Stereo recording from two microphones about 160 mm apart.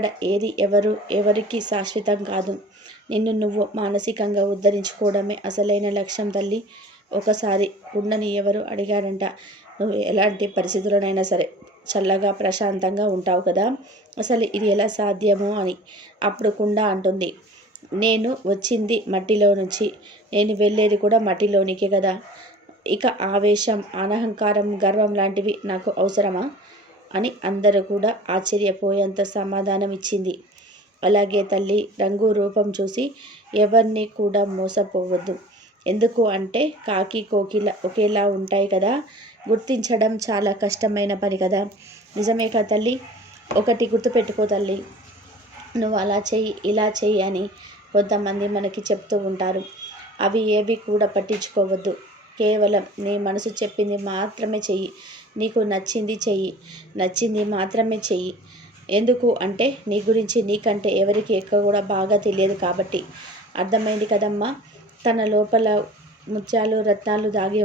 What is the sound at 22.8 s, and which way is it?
Speech, 30° right (ahead or behind).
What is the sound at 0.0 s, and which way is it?
Speech, 25° right (ahead or behind).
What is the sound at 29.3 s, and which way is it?
Speech, 40° right (ahead or behind).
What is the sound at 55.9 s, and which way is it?
A woman's voice, 25° right (ahead or behind).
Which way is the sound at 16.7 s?
30° right (ahead or behind).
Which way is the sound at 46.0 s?
25° right (ahead or behind).